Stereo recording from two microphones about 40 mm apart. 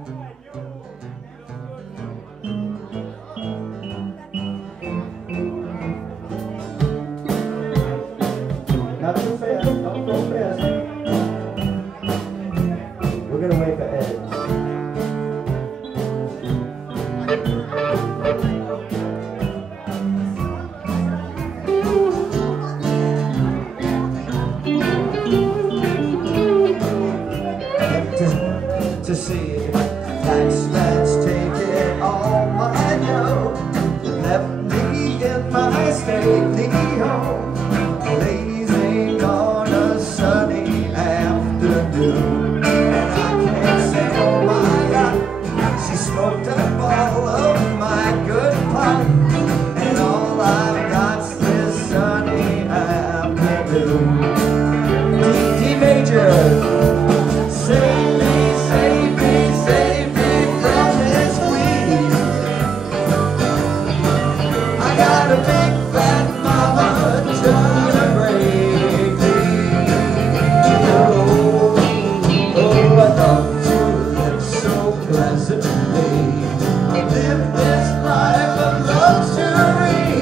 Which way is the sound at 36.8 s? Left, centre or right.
Centre.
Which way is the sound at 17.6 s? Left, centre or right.
Centre.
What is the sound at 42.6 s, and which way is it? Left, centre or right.
Music, right.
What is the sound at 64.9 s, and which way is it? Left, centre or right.
Music, centre.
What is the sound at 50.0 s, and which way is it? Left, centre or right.
Music, centre.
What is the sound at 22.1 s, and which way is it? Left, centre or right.
Music, centre.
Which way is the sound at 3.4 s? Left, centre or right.
Centre.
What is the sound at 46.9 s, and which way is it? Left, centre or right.
Music, right.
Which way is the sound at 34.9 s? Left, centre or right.
Right.